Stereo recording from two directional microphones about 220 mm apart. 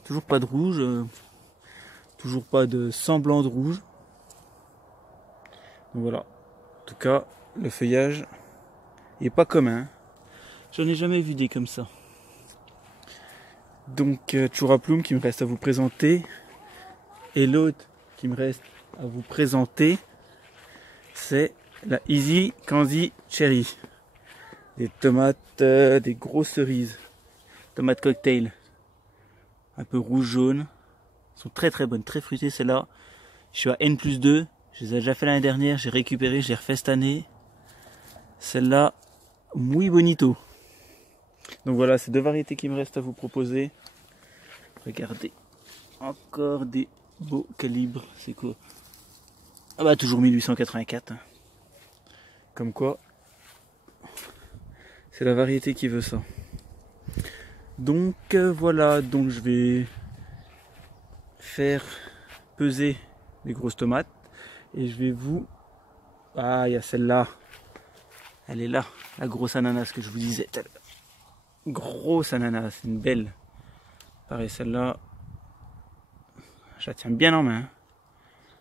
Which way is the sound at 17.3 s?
20° right (ahead or behind).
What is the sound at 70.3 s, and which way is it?
Speech, 20° right (ahead or behind).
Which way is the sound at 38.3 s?
20° right (ahead or behind).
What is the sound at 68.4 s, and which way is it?
Speech, centre (ahead or behind).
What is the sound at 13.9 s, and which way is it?
Speech, 5° right (ahead or behind).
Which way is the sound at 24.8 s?
10° right (ahead or behind).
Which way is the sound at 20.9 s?
15° right (ahead or behind).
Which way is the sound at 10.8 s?
30° right (ahead or behind).